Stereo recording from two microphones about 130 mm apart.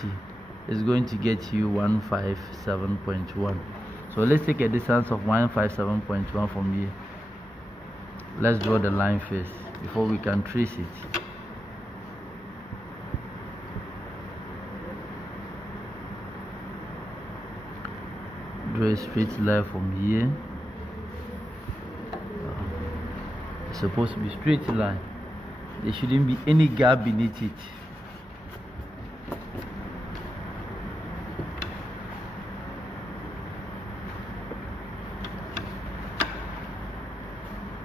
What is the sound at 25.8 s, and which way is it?
Speech, 45° right (ahead or behind).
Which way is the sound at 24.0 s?
5° right (ahead or behind).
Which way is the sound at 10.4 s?
20° right (ahead or behind).